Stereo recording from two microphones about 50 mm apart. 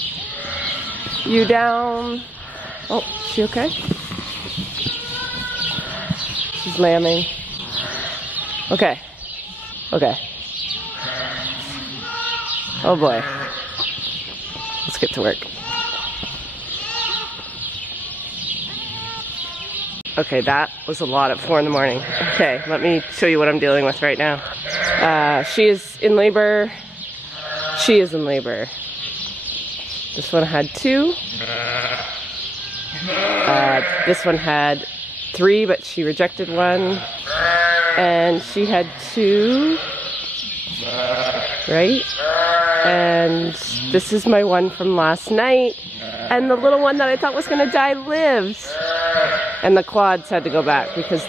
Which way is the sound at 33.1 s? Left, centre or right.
Left.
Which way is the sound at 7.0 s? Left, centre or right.
Right.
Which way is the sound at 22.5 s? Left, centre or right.
Centre.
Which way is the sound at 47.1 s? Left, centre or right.
Left.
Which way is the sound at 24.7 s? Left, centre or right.
Right.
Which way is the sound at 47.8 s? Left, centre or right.
Centre.